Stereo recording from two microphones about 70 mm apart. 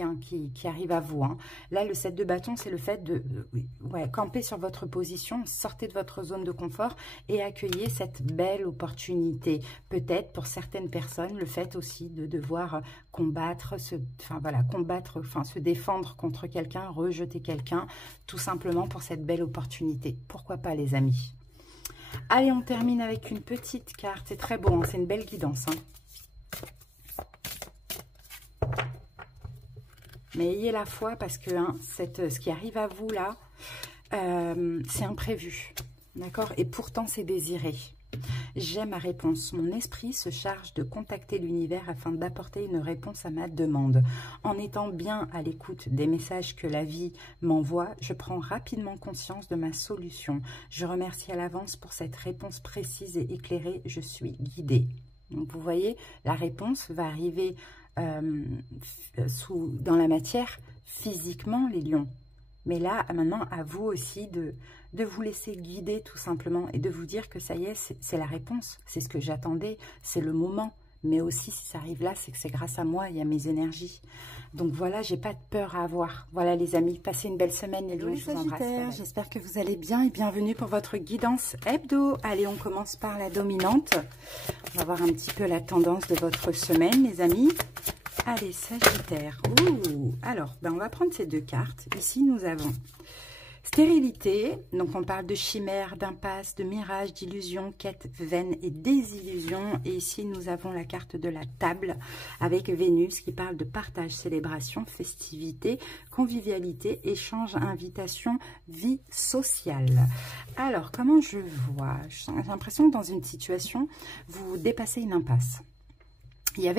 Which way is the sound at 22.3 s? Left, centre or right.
Left.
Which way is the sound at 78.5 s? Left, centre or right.
Right.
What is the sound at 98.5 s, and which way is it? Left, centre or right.
Speech, right.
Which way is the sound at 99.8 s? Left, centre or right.
Centre.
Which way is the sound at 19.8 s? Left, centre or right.
Centre.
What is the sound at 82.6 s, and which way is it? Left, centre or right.
Speech, right.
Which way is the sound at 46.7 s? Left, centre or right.
Left.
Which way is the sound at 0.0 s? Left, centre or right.
Left.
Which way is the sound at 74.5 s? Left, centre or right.
Left.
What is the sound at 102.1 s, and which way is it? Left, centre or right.
Speech, right.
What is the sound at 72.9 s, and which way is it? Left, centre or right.
Speech, left.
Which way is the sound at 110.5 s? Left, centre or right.
Centre.